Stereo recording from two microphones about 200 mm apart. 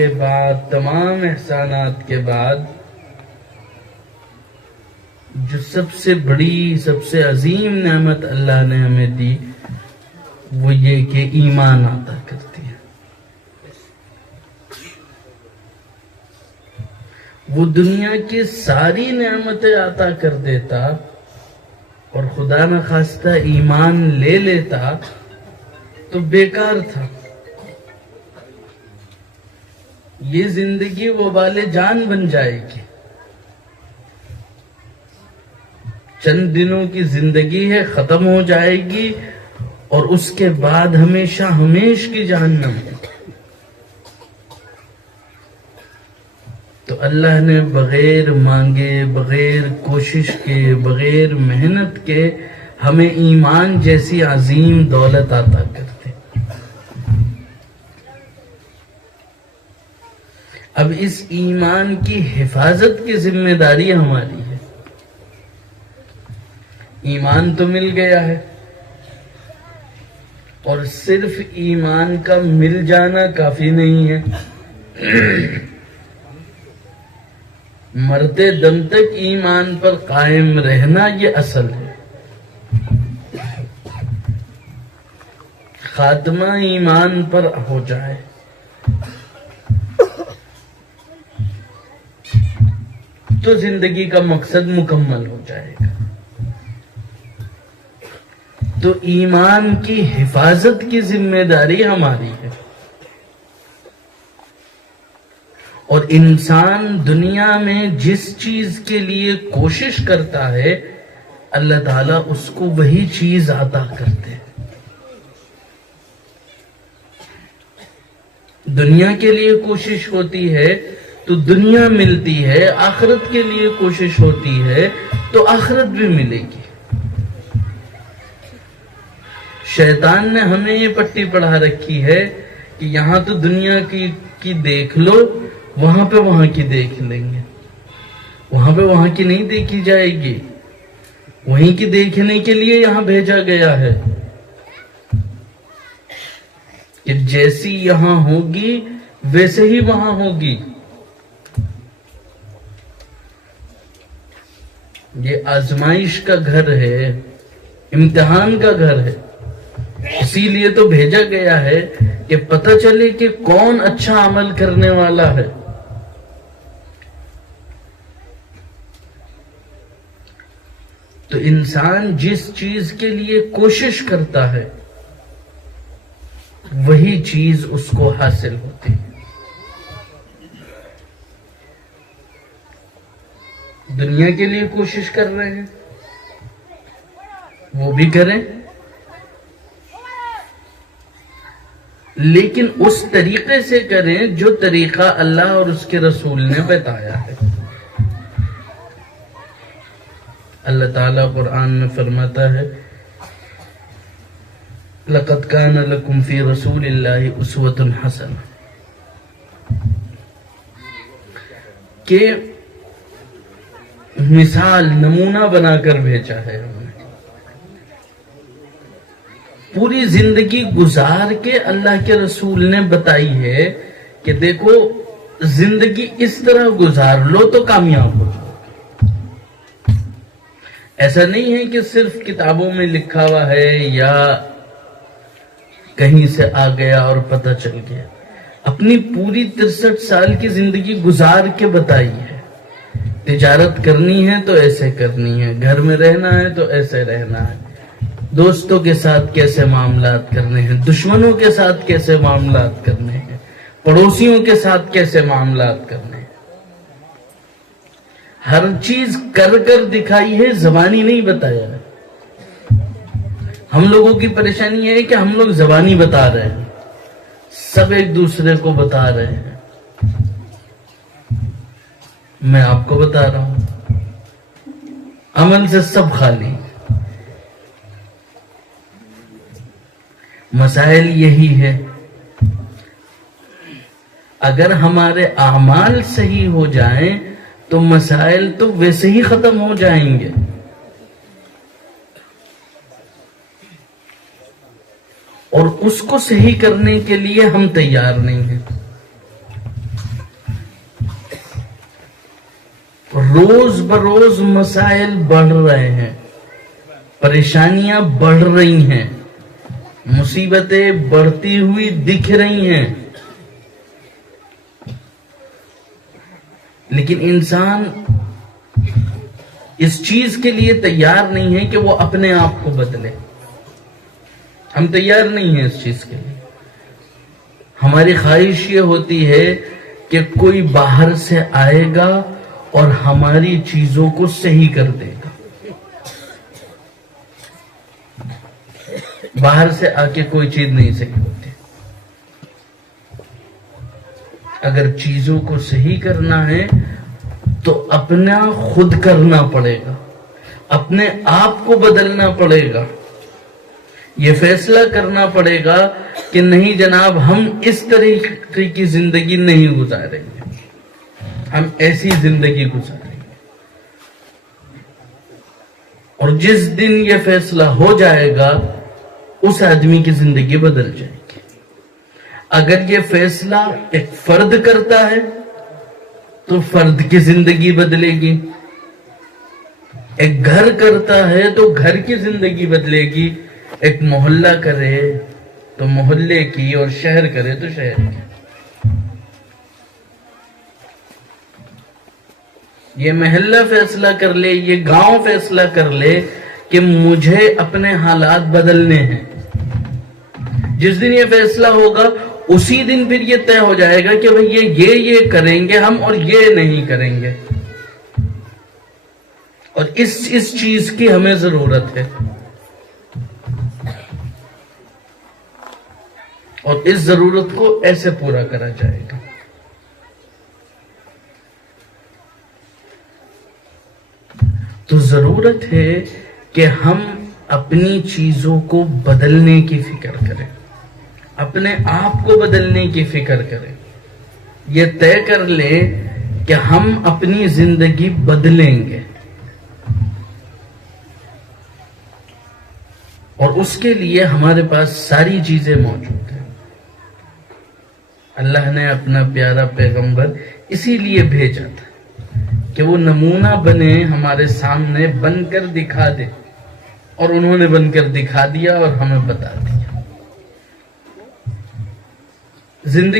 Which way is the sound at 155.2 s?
55° right (ahead or behind).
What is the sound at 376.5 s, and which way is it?
A man's voice, 55° right (ahead or behind).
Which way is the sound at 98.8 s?
55° right (ahead or behind).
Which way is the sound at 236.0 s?
55° right (ahead or behind).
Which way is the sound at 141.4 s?
55° right (ahead or behind).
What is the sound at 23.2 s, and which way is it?
A man's voice, 55° right (ahead or behind).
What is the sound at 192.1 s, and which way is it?
Speech, 55° right (ahead or behind).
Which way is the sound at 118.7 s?
55° right (ahead or behind).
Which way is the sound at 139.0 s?
55° right (ahead or behind).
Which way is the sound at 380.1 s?
55° right (ahead or behind).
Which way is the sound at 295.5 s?
55° right (ahead or behind).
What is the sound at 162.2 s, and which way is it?
Speech, 55° right (ahead or behind).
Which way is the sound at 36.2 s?
55° right (ahead or behind).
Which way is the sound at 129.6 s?
55° right (ahead or behind).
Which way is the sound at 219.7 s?
55° right (ahead or behind).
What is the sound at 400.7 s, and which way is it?
A man's voice, 55° right (ahead or behind).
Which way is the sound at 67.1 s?
55° right (ahead or behind).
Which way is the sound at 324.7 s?
55° right (ahead or behind).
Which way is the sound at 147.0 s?
55° right (ahead or behind).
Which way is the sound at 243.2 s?
55° right (ahead or behind).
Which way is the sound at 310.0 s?
55° right (ahead or behind).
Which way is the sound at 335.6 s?
55° right (ahead or behind).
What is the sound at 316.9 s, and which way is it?
Speech, 55° right (ahead or behind).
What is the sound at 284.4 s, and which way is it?
Speech, 55° right (ahead or behind).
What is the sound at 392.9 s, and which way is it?
A man's voice, 55° right (ahead or behind).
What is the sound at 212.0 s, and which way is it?
A man's voice, 55° right (ahead or behind).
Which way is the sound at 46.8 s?
55° right (ahead or behind).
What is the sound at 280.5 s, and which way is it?
Speech, 55° right (ahead or behind).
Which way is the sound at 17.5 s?
55° right (ahead or behind).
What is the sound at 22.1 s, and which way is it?
Speech, 55° right (ahead or behind).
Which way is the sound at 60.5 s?
55° right (ahead or behind).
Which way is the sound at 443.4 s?
55° right (ahead or behind).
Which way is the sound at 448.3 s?
55° right (ahead or behind).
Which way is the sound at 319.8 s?
55° right (ahead or behind).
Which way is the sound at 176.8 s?
55° right (ahead or behind).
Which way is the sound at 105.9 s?
55° right (ahead or behind).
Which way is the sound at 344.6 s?
55° right (ahead or behind).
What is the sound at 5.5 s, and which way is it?
Speech, 55° right (ahead or behind).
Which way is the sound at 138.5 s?
55° right (ahead or behind).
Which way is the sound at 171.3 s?
55° right (ahead or behind).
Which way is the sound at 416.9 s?
55° right (ahead or behind).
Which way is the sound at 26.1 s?
55° right (ahead or behind).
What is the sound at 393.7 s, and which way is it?
A man's voice, 55° right (ahead or behind).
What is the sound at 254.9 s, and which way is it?
A man's voice, 55° right (ahead or behind).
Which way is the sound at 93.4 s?
55° right (ahead or behind).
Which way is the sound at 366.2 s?
55° right (ahead or behind).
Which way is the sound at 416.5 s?
55° right (ahead or behind).